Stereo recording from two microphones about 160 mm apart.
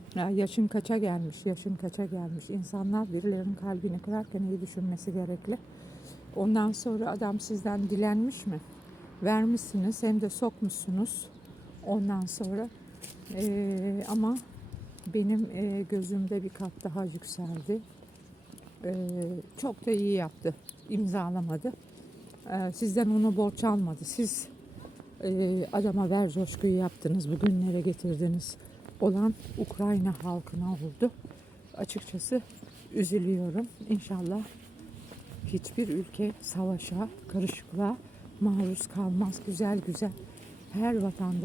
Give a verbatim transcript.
Ya yaşın kaça gelmiş, yaşın kaça gelmiş. İnsanlar birilerinin kalbini kırarken iyi düşünmesi gerekli. Ondan sonra adam sizden dilenmiş mi? Vermişsiniz, hem de sokmuşsunuz. Ondan sonra e, ama benim e, gözümde bir kat daha yükseldi. E, çok da iyi yaptı. İmzalamadı. E, sizden onu borç almadı. Siz e, adama ver coşkuyu yaptınız. Bugünlere getirdiniz. Olan Ukrayna halkına oldu. Açıkçası üzülüyorum. İnşallah hiçbir ülke savaşa, karışıklığa maruz kalmaz. Güzel güzel her vatandaş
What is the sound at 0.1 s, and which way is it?
Speech, 30° left (ahead or behind).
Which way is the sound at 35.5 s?
20° left (ahead or behind).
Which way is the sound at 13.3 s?
15° left (ahead or behind).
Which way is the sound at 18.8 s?
20° left (ahead or behind).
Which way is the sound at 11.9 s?
15° left (ahead or behind).